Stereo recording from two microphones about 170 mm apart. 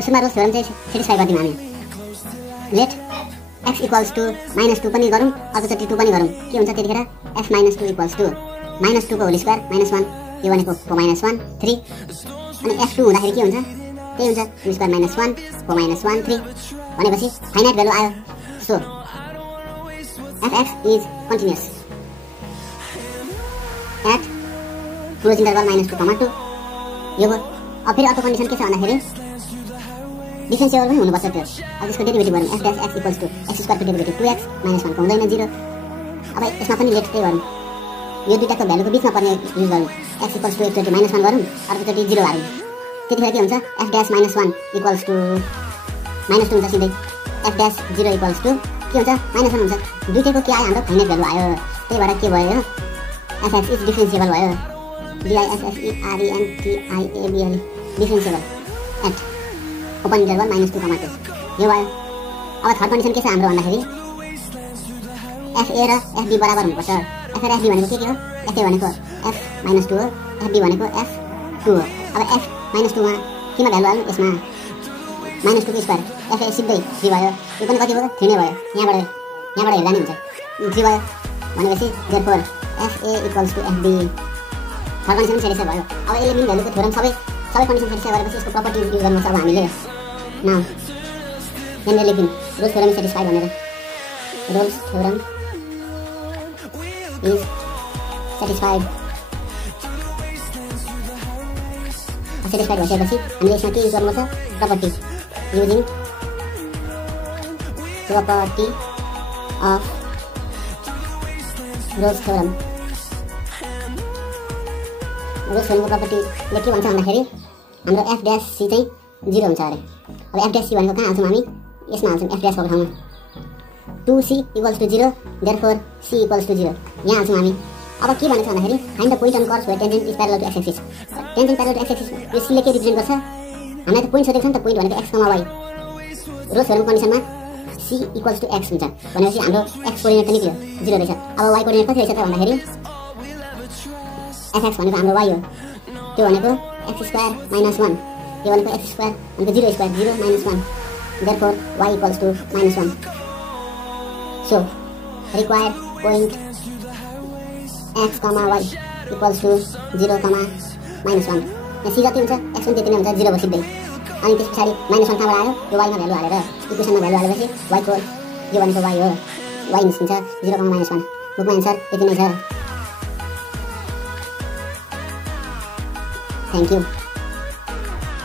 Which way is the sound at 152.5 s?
30° left (ahead or behind).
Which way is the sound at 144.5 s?
30° left (ahead or behind).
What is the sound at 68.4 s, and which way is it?
A woman's voice, 15° left (ahead or behind).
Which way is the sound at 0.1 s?
5° left (ahead or behind).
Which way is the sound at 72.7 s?
15° left (ahead or behind).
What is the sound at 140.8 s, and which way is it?
A woman's voice, 30° left (ahead or behind).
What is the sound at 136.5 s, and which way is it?
A woman's voice, 30° left (ahead or behind).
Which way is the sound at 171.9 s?
10° left (ahead or behind).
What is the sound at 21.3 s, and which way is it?
A woman's voice, 5° left (ahead or behind).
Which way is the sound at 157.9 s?
35° left (ahead or behind).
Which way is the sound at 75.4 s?
20° left (ahead or behind).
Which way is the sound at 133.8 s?
30° left (ahead or behind).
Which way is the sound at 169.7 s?
35° left (ahead or behind).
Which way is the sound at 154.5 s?
30° left (ahead or behind).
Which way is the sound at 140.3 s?
Centre (ahead or behind).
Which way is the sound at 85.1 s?
20° left (ahead or behind).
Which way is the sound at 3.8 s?
Centre (ahead or behind).